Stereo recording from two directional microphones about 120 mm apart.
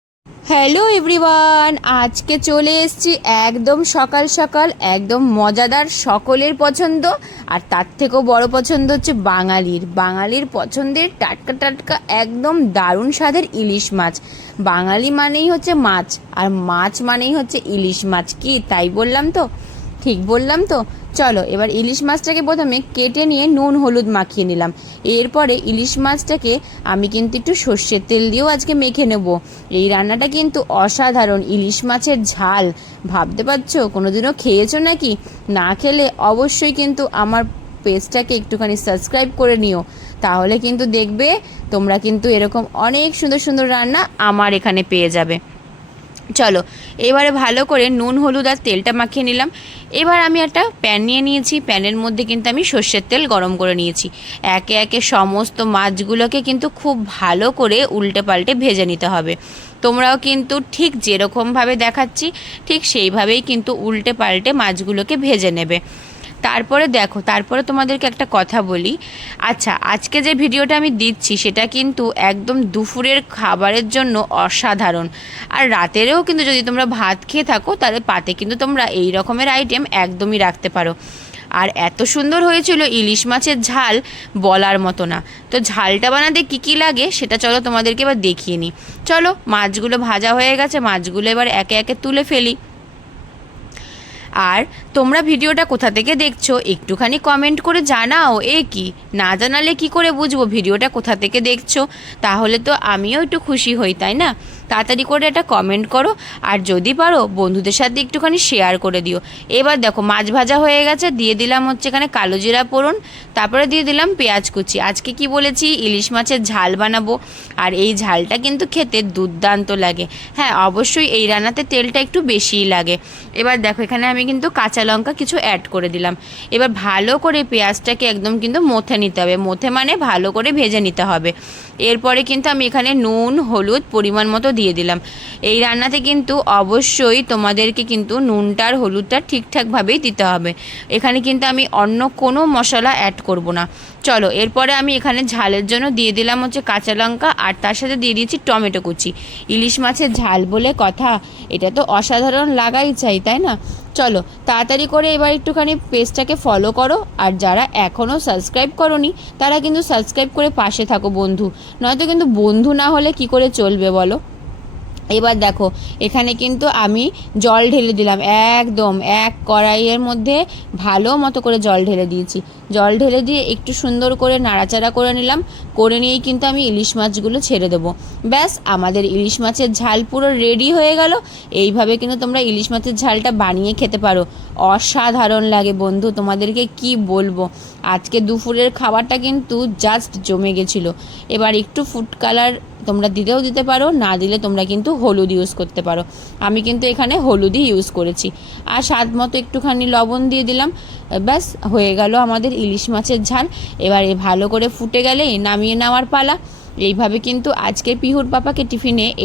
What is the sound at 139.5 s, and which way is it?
A woman's voice, 10° left (ahead or behind).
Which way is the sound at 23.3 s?
35° left (ahead or behind).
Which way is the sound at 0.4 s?
50° left (ahead or behind).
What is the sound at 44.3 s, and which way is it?
Speech, 5° left (ahead or behind).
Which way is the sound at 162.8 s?
35° left (ahead or behind).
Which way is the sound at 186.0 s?
35° left (ahead or behind).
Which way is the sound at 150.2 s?
45° left (ahead or behind).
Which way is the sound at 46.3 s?
10° right (ahead or behind).